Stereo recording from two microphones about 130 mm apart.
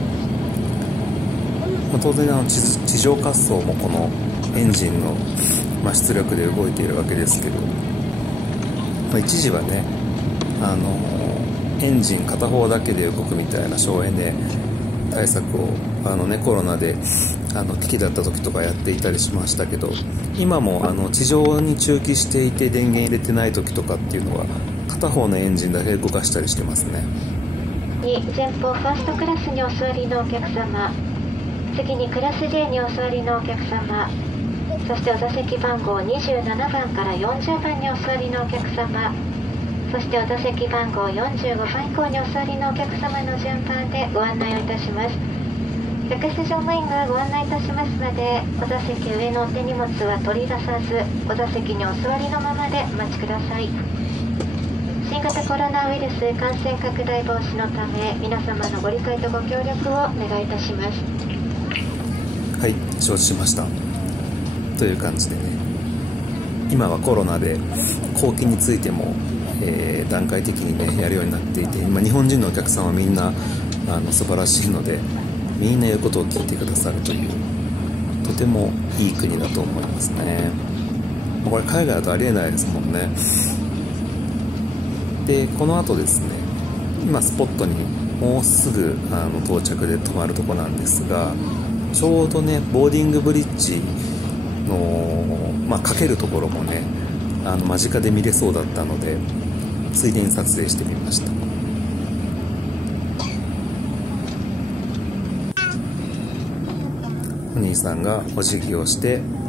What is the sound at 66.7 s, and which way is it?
Speech, 25° left (ahead or behind).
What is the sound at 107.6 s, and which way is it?
Speech, 25° left (ahead or behind).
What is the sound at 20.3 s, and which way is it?
Speech, 25° left (ahead or behind).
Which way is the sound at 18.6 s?
30° left (ahead or behind).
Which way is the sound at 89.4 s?
30° left (ahead or behind).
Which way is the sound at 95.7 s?
25° left (ahead or behind).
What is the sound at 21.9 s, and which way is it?
Speech, 25° left (ahead or behind).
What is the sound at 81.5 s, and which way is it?
Speech, 30° left (ahead or behind).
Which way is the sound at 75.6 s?
30° left (ahead or behind).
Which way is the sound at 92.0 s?
25° left (ahead or behind).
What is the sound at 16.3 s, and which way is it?
Speech, 30° left (ahead or behind).